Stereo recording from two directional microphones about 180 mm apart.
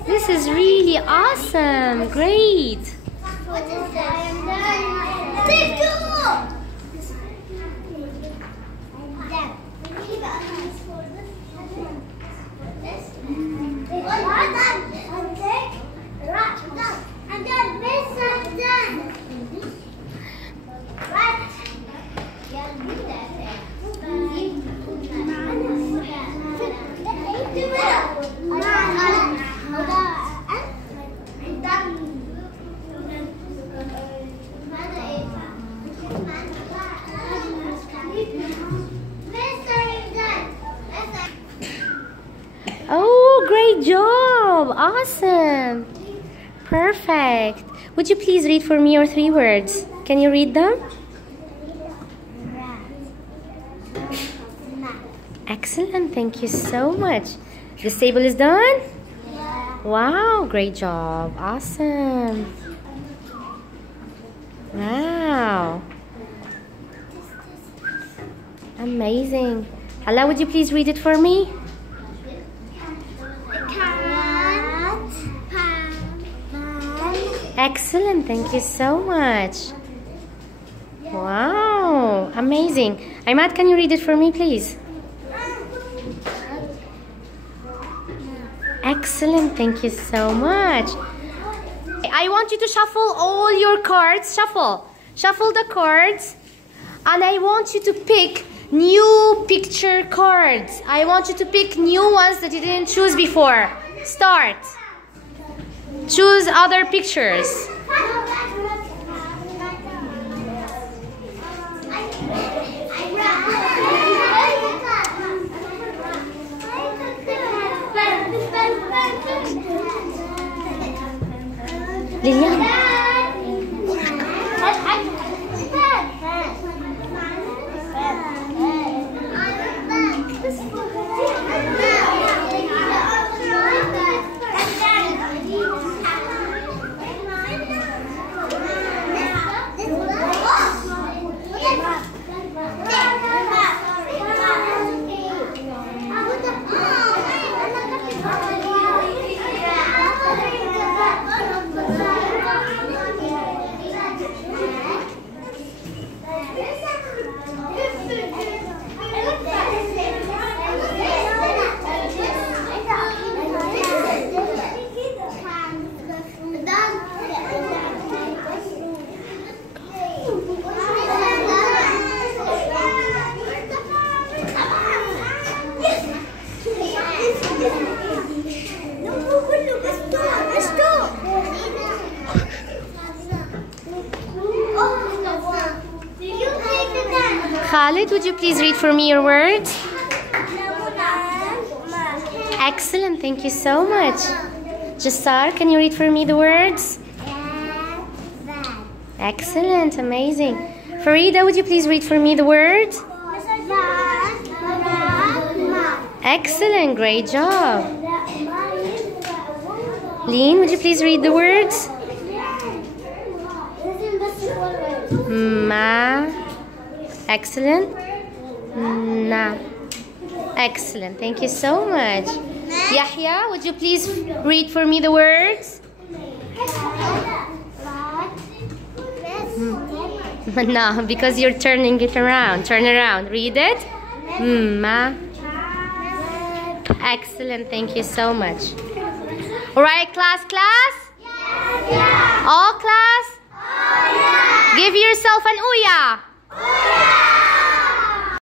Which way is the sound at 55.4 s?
5° left (ahead or behind).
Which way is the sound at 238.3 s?
15° left (ahead or behind).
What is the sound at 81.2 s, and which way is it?
Speech, 5° left (ahead or behind).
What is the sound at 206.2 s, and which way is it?
A woman's voice, centre (ahead or behind).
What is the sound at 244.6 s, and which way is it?
A woman's voice, 5° left (ahead or behind).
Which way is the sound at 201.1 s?
10° right (ahead or behind).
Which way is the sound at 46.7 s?
5° right (ahead or behind).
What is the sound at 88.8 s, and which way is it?
Speech, centre (ahead or behind).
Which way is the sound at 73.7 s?
55° left (ahead or behind).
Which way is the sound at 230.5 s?
5° left (ahead or behind).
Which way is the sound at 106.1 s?
5° left (ahead or behind).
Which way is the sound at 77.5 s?
10° left (ahead or behind).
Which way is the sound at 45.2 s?
5° left (ahead or behind).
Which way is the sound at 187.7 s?
5° right (ahead or behind).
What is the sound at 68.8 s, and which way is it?
A woman's voice, 10° left (ahead or behind).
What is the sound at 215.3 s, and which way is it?
Music, 5° right (ahead or behind).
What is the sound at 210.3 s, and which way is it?
A woman's voice, 15° right (ahead or behind).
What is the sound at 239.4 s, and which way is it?
A child's voice, centre (ahead or behind).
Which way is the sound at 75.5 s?
55° left (ahead or behind).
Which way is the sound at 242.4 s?
5° left (ahead or behind).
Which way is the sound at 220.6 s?
Centre (ahead or behind).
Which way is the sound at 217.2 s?
Centre (ahead or behind).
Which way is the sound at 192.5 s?
Centre (ahead or behind).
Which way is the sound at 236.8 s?
5° left (ahead or behind).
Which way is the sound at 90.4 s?
5° left (ahead or behind).